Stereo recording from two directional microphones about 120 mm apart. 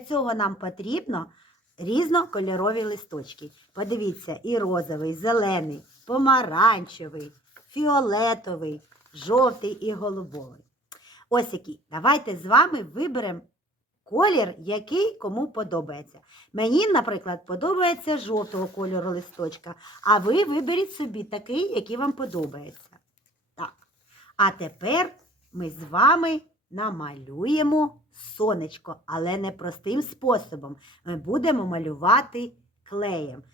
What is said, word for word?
Для цього нам потрібно різнокольорові листочки. Подивіться, і розовий, зелений, помаранчевий, фіолетовий, жовтий і голубовий. Ось який. Давайте з вами виберемо колір, який кому подобається. Мені, наприклад, подобається жовтого кольору листочка, а ви виберіть собі такий, який вам подобається. Так. А тепер ми з вами намалюємо сонечко, але не простим способом. Ми будемо малювати клеєм.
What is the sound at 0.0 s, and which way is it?
A woman's voice, 45° left (ahead or behind).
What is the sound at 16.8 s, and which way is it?
Speech, 45° left (ahead or behind).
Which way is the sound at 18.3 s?
35° left (ahead or behind).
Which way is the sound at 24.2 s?
45° left (ahead or behind).